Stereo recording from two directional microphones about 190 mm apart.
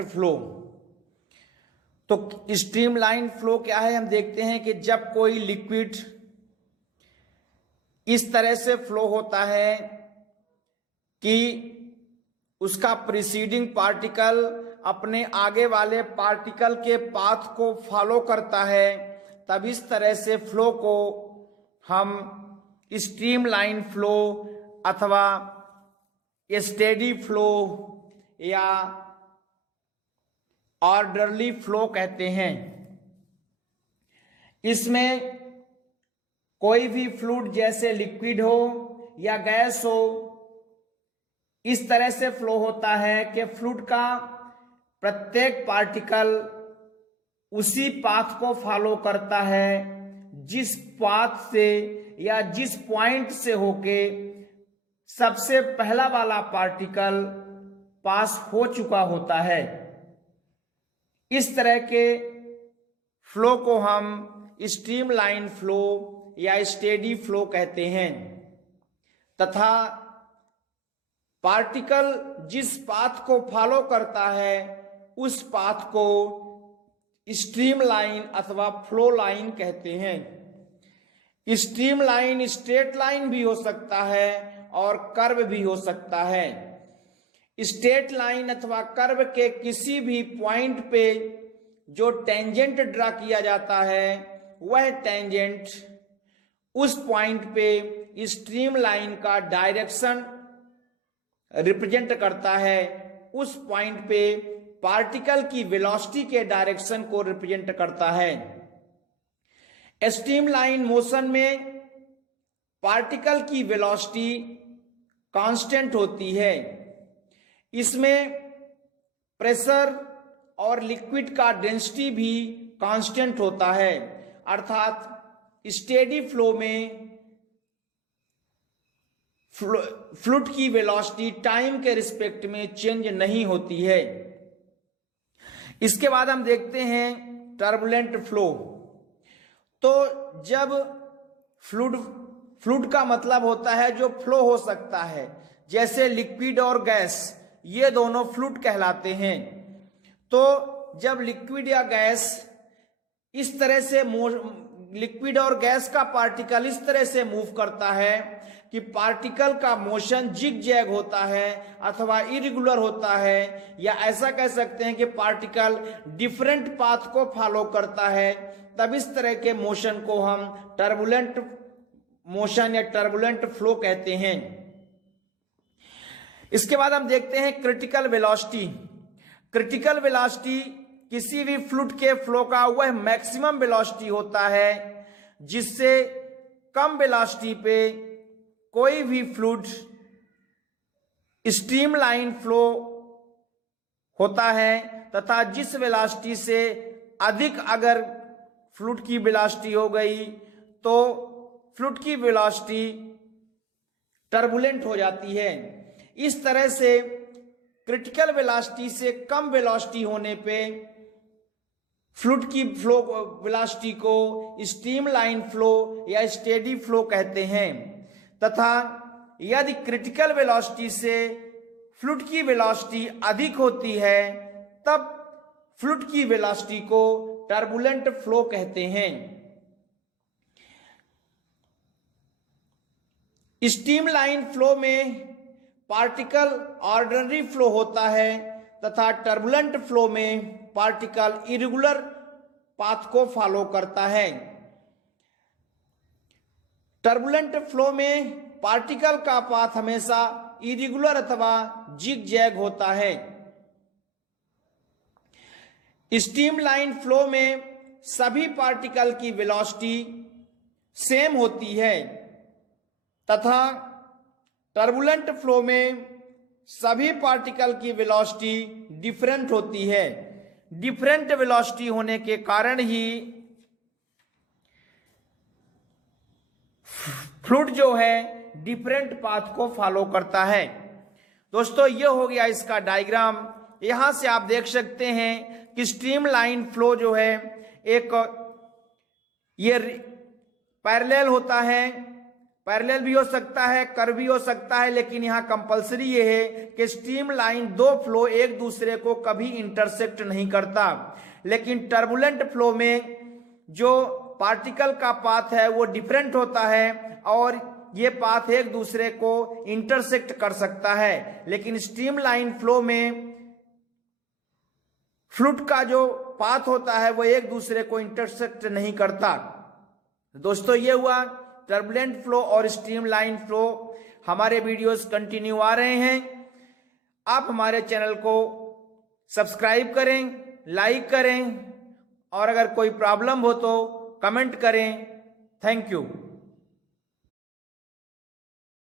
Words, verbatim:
Flow. तो streamline flow क्या है, हम देखते हैं कि जब कोई लिक्विड इस तरह से फ्लो होता है कि उसका प्रीसीडिंग पार्टिकल अपने आगे वाले पार्टिकल के पाथ को फॉलो करता है, तब इस तरह से फ्लो को हम स्ट्रीमलाइन फ्लो अथवा स्टेडी फ्लो या ऑर्डरली फ्लो कहते हैं। इसमें कोई भी फ्लूइड जैसे लिक्विड हो या गैस हो, इस तरह से फ्लो होता है कि फ्लूइड का प्रत्येक पार्टिकल उसी पाथ को फॉलो करता है जिस पाथ से या जिस पॉइंट से होके सबसे पहला वाला पार्टिकल पास हो चुका होता है। इस तरह के फ्लो को हम स्ट्रीमलाइन फ्लो या स्टेडी फ्लो कहते हैं तथा पार्टिकल जिस पाथ को फॉलो करता है उस पाथ को स्ट्रीमलाइन अथवा फ्लो लाइन कहते हैं। स्ट्रीमलाइन स्ट्रेट लाइन भी हो सकता है और कर्व भी हो सकता है। स्ट्रेट लाइन अथवा कर्व के किसी भी पॉइंट पे जो टेंजेंट ड्रा किया जाता है वह टेंजेंट उस पॉइंट पे स्ट्रीमलाइन का डायरेक्शन रिप्रेजेंट करता है, उस पॉइंट पे पार्टिकल की वेलोसिटी के डायरेक्शन को रिप्रेजेंट करता है। स्ट्रीमलाइन मोशन में पार्टिकल की वेलोसिटी कांस्टेंट होती है। इसमें प्रेशर और लिक्विड का डेंसिटी भी कांस्टेंट होता है, अर्थात स्टेडी फ्लो में फ्लूइड की वेलोसिटी टाइम के रिस्पेक्ट में चेंज नहीं होती है। इसके बाद हम देखते हैं टर्बुलेंट फ्लो। तो जब फ्लूइड फ्लूइड का मतलब होता है जो फ्लो हो सकता है, जैसे लिक्विड और गैस, ये दोनों फ्लूइड कहलाते हैं। तो जब लिक्विड या गैस इस तरह से लिक्विड और गैस का पार्टिकल इस तरह से मूव करता है कि पार्टिकल का मोशन जिग जैग होता है अथवा इरेगुलर होता है, या ऐसा कह सकते हैं कि पार्टिकल डिफरेंट पाथ को फॉलो करता है, तब इस तरह के मोशन को हम टर्बुलेंट मोशन या टर्बुलेंट फ्लो कहते हैं। इसके बाद हम देखते हैं क्रिटिकल वेलोसिटी। क्रिटिकल वेलोसिटी किसी भी फ्लूइड के फ्लो का वह मैक्सिमम वेलोसिटी होता है जिससे कम वेलोसिटी पे कोई भी फ्लूइड स्ट्रीमलाइन फ्लो होता है, तथा जिस वेलोसिटी से अधिक अगर फ्लूइड की वेलोसिटी हो गई तो फ्लूइड की वेलोसिटी टर्बुलेंट हो जाती है। इस तरह से क्रिटिकल वेलोसिटी से कम वेलोसिटी होने पे फ्लूइड की फ्लो वेलोसिटी को स्ट्रीमलाइन फ्लो या स्टेडी फ्लो कहते हैं, तथा यदि क्रिटिकल वेलोसिटी से फ्लूइड की वेलोसिटी अधिक होती है तब फ्लूइड की वेलोसिटी को टर्बुलेंट फ्लो कहते हैं। स्ट्रीमलाइन फ्लो में पार्टिकल ऑर्डिनरी फ्लो होता है तथा टर्बुलेंट फ्लो में पार्टिकल इरेगुलर पाथ को फॉलो करता है। टर्बुलेंट फ्लो में पार्टिकल का पाथ हमेशा इरेगुलर अथवा जिग-जैग होता है। स्ट्रीमलाइन फ्लो में सभी पार्टिकल की वेलोसिटी सेम होती है तथा टर्बुलेंट फ्लो में सभी पार्टिकल की वेलोसिटी डिफरेंट होती है। डिफरेंट वेलोसिटी होने के कारण ही फ्लूइड जो है डिफरेंट पाथ को फॉलो करता है। दोस्तों, ये हो गया इसका डायग्राम। यहां से आप देख सकते हैं कि स्ट्रीमलाइन फ्लो जो है एक ये पैरेलल होता है, पैरेलल भी हो सकता है, कर्व भी हो सकता है, लेकिन यहां कंपलसरी ये है कि स्ट्रीमलाइन दो फ्लो एक दूसरे को कभी इंटरसेक्ट नहीं करता। लेकिन टर्बुलेंट फ्लो में जो पार्टिकल का पाथ है वो डिफरेंट होता है और ये पाथ एक दूसरे को इंटरसेक्ट कर सकता है। लेकिन स्ट्रीमलाइन फ्लो में फ्लूइड का जो पाथ होता है वो एक दूसरे को इंटरसेक्ट नहीं करता। दोस्तों, ये हुआ टर्बुलेंट फ्लो और स्ट्रीमलाइन फ्लो। हमारे वीडियोस कंटिन्यू आ रहे हैं। आप हमारे चैनल को सब्सक्राइब करें, लाइक करें और अगर कोई प्रॉब्लम हो तो कमेंट करें। Thank you.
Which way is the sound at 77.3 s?
30° right (ahead or behind).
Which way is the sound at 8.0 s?
20° right (ahead or behind).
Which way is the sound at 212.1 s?
35° right (ahead or behind).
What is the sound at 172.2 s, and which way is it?
A man's voice, 35° right (ahead or behind).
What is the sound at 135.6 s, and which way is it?
Speech, 15° right (ahead or behind).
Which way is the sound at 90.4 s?
35° right (ahead or behind).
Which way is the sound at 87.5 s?
30° right (ahead or behind).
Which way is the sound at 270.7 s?
5° left (ahead or behind).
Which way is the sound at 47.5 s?
15° left (ahead or behind).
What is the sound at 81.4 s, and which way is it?
Speech, 25° right (ahead or behind).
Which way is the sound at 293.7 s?
10° right (ahead or behind).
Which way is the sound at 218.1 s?
15° right (ahead or behind).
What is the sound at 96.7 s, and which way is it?
A man's voice, 35° right (ahead or behind).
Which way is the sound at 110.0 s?
35° right (ahead or behind).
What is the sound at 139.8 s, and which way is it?
A man's voice, 30° right (ahead or behind).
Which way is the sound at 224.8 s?
10° right (ahead or behind).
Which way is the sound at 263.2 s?
30° right (ahead or behind).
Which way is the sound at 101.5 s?
35° right (ahead or behind).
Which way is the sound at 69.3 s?
35° right (ahead or behind).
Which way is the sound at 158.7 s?
30° right (ahead or behind).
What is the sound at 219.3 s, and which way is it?
A man's voice, 15° right (ahead or behind).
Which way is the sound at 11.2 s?
20° right (ahead or behind).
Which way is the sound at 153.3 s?
30° right (ahead or behind).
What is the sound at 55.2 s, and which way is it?
Speech, 15° left (ahead or behind).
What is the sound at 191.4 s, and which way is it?
Speech, 15° right (ahead or behind).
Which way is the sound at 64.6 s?
20° right (ahead or behind).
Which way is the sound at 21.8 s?
20° right (ahead or behind).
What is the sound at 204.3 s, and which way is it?
A man's voice, 25° right (ahead or behind).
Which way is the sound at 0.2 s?
35° right (ahead or behind).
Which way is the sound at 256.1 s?
35° right (ahead or behind).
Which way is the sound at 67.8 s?
40° right (ahead or behind).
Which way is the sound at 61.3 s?
15° left (ahead or behind).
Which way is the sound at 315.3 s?
15° right (ahead or behind).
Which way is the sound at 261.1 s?
35° right (ahead or behind).